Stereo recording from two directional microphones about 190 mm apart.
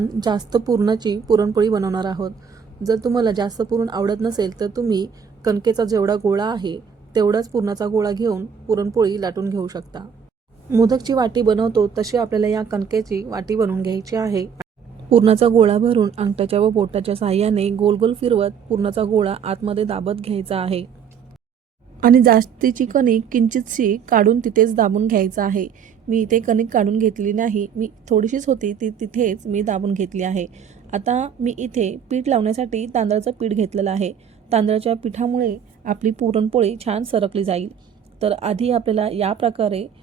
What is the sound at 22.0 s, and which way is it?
A woman's voice, 50° right (ahead or behind).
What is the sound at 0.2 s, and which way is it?
Speech, 20° right (ahead or behind).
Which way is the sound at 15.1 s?
30° right (ahead or behind).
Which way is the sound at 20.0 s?
30° right (ahead or behind).